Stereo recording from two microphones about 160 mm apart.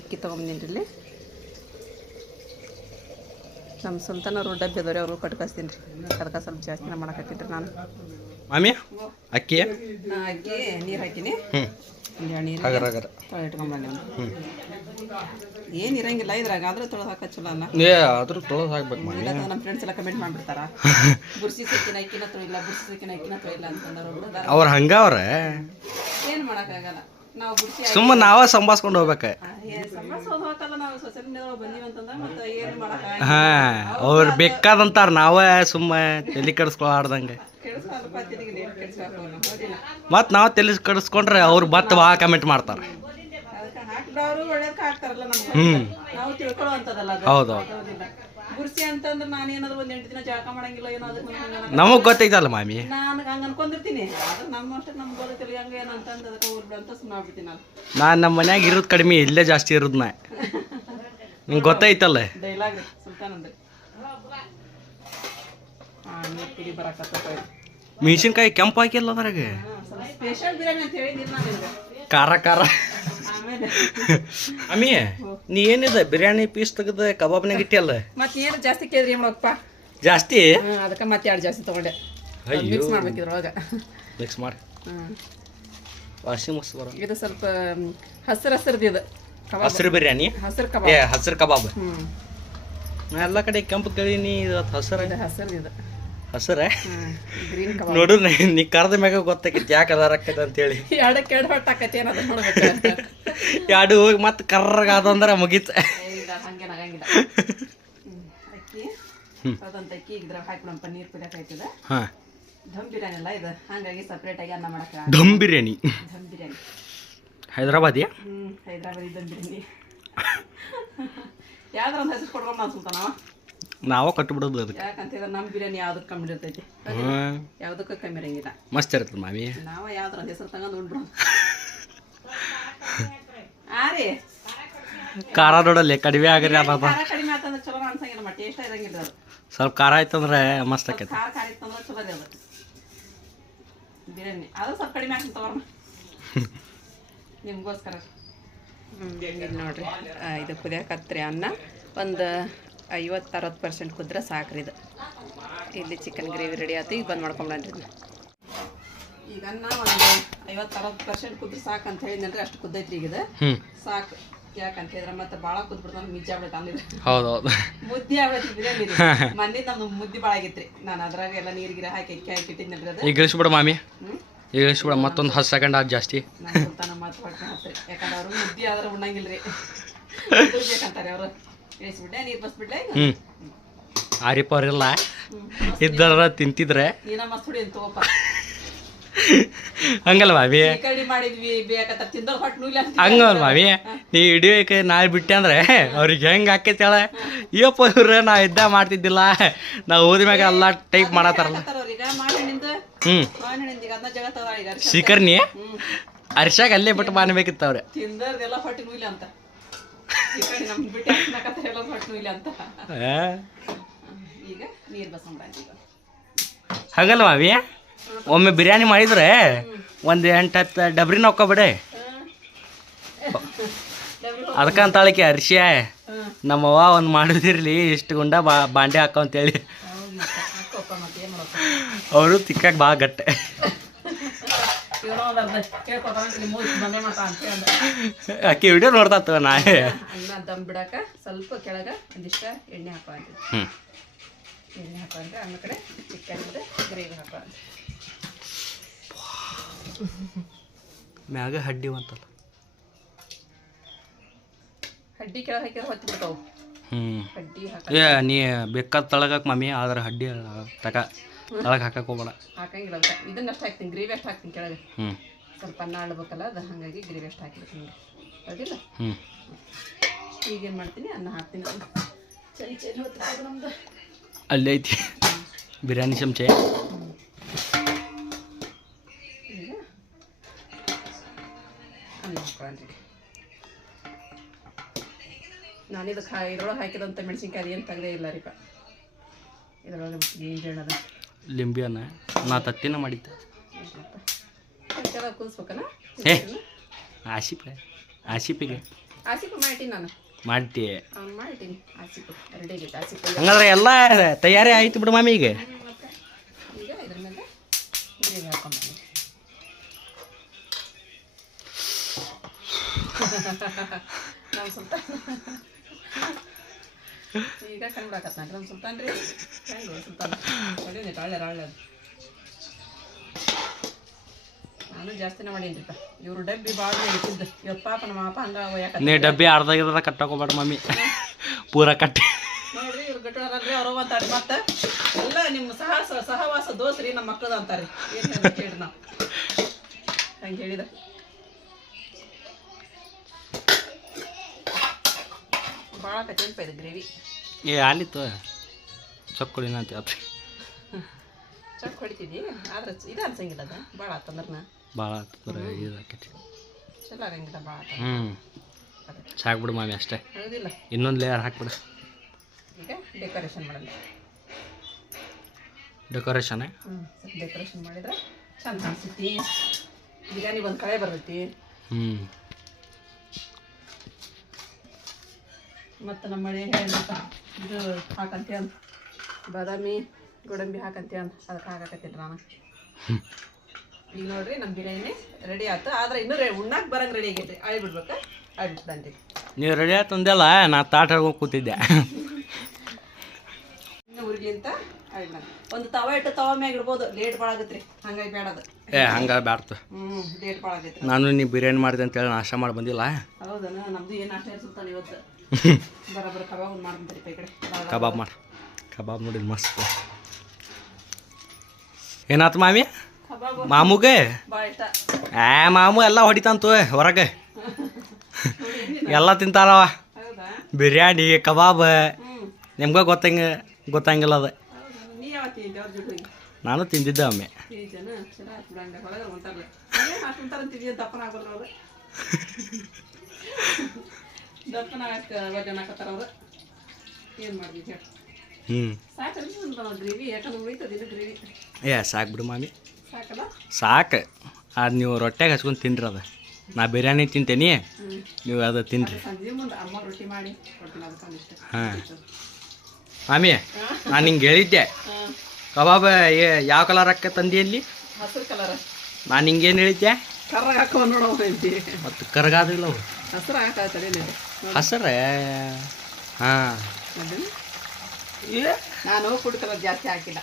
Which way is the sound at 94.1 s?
Centre (ahead or behind).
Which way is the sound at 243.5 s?
5° left (ahead or behind).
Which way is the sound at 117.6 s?
Centre (ahead or behind).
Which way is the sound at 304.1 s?
20° left (ahead or behind).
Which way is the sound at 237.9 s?
Centre (ahead or behind).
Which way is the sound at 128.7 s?
5° left (ahead or behind).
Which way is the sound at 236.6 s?
5° right (ahead or behind).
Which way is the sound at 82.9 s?
60° left (ahead or behind).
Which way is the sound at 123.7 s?
Centre (ahead or behind).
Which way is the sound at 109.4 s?
5° right (ahead or behind).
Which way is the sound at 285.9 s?
10° right (ahead or behind).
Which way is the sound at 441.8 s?
5° left (ahead or behind).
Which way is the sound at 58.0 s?
Centre (ahead or behind).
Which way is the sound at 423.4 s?
5° left (ahead or behind).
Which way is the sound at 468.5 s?
10° left (ahead or behind).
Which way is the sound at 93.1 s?
Centre (ahead or behind).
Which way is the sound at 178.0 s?
Centre (ahead or behind).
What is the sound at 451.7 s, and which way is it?
Speech, 5° left (ahead or behind).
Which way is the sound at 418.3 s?
Centre (ahead or behind).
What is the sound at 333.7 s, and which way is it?
Speech, 5° right (ahead or behind).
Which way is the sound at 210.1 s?
Centre (ahead or behind).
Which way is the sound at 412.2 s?
Centre (ahead or behind).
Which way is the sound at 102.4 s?
Centre (ahead or behind).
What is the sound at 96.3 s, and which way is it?
Speech, centre (ahead or behind).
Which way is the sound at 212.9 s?
5° left (ahead or behind).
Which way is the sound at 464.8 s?
5° left (ahead or behind).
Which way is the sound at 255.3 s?
15° right (ahead or behind).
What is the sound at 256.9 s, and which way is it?
Speech, centre (ahead or behind).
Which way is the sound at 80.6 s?
55° left (ahead or behind).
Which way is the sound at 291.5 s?
Centre (ahead or behind).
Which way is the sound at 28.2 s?
20° left (ahead or behind).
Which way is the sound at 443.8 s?
5° left (ahead or behind).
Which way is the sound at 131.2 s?
Centre (ahead or behind).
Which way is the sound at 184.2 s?
Centre (ahead or behind).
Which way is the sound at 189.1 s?
Centre (ahead or behind).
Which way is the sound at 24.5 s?
20° left (ahead or behind).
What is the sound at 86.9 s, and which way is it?
Speech, 65° left (ahead or behind).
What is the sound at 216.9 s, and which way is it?
Speech, centre (ahead or behind).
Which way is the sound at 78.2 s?
70° left (ahead or behind).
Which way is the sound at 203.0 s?
5° right (ahead or behind).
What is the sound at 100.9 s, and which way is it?
A woman's voice, 60° left (ahead or behind).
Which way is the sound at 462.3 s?
15° left (ahead or behind).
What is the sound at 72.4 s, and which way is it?
Speech, 20° left (ahead or behind).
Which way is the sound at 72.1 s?
5° left (ahead or behind).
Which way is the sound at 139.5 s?
Centre (ahead or behind).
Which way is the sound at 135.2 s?
Centre (ahead or behind).